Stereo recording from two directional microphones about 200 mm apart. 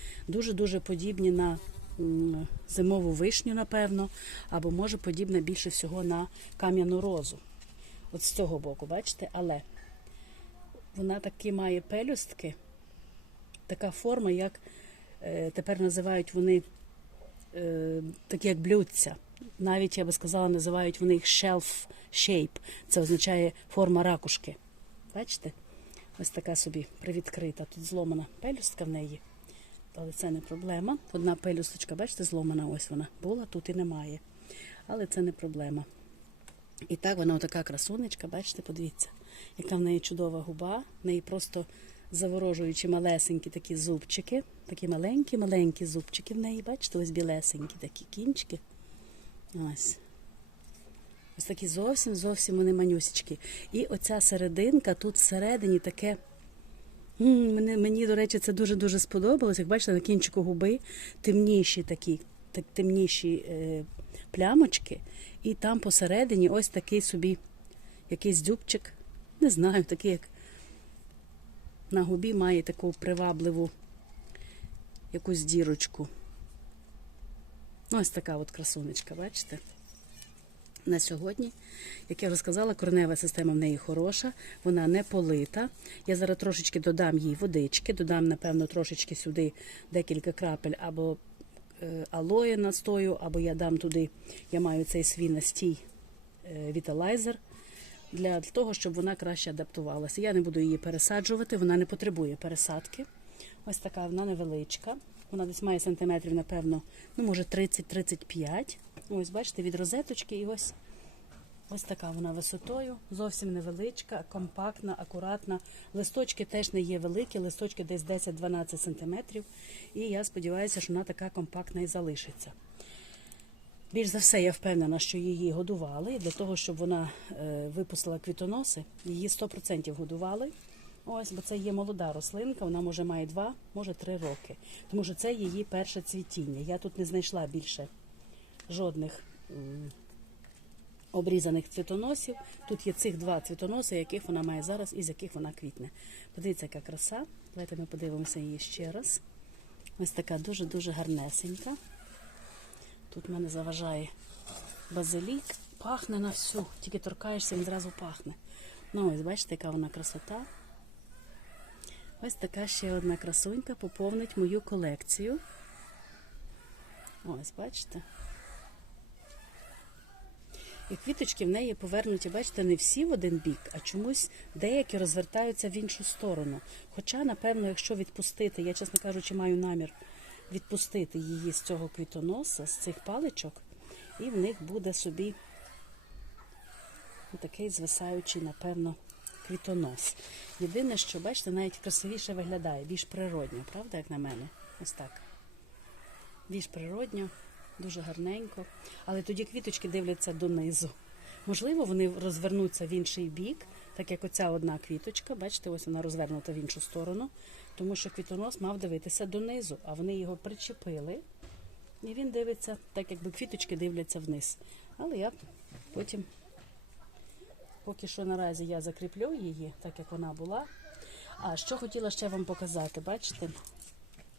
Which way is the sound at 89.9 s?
40° right (ahead or behind).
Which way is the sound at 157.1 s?
25° right (ahead or behind).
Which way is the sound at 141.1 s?
35° right (ahead or behind).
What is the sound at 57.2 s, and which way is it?
Speech, 40° right (ahead or behind).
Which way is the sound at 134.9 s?
35° right (ahead or behind).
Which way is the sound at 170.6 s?
35° right (ahead or behind).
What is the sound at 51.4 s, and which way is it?
Speech, 40° right (ahead or behind).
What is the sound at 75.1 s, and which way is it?
Speech, 45° right (ahead or behind).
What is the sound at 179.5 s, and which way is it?
Speech, 35° right (ahead or behind).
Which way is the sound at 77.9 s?
50° right (ahead or behind).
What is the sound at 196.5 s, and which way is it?
Speech, 40° right (ahead or behind).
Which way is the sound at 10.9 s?
40° right (ahead or behind).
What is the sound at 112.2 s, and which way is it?
Speech, 40° right (ahead or behind).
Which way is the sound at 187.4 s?
35° right (ahead or behind).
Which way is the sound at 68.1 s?
45° right (ahead or behind).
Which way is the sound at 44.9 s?
45° right (ahead or behind).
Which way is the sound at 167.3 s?
35° right (ahead or behind).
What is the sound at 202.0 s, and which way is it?
Speech, 35° right (ahead or behind).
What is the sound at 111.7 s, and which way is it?
Speech, 35° right (ahead or behind).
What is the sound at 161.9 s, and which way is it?
Speech, 35° right (ahead or behind).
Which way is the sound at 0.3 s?
40° right (ahead or behind).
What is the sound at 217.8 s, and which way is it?
Speech, 40° right (ahead or behind).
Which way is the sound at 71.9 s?
45° right (ahead or behind).